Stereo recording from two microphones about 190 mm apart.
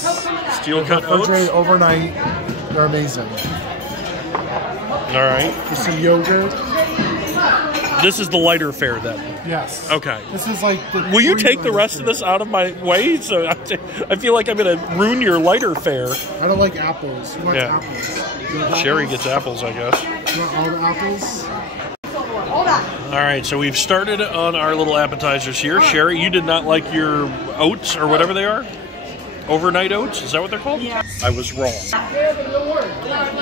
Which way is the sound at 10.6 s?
15° right (ahead or behind).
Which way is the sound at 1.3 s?
35° right (ahead or behind).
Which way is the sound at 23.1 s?
Centre (ahead or behind).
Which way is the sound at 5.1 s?
15° right (ahead or behind).